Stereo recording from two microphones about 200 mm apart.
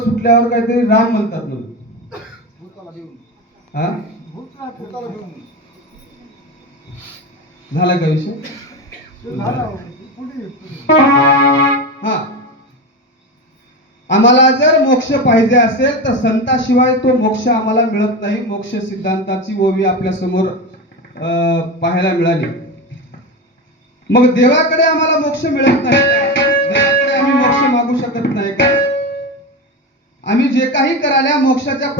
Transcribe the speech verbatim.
सुटल्यावर काहीतरी राम म्हणतात म्हणून हा झाला का विषय हा आम्हाला जर मोक्ष पाहिजे असेल तर संताशिवाय तो मोक्ष आम्हाला मिळत नाही. मोक्ष सिद्धांताची ओवी आपल्या समोर पाहायला मिळाली. मग देवाकडे आम्हाला मोक्ष मिळत नाही, देवाकडे आम्ही मोक्ष मागू शकत नाही का? आम्ही जे काही करायला मोक्षाच्या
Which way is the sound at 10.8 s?
70° left (ahead or behind).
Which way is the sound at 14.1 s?
70° left (ahead or behind).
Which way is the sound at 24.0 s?
65° left (ahead or behind).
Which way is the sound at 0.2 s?
55° left (ahead or behind).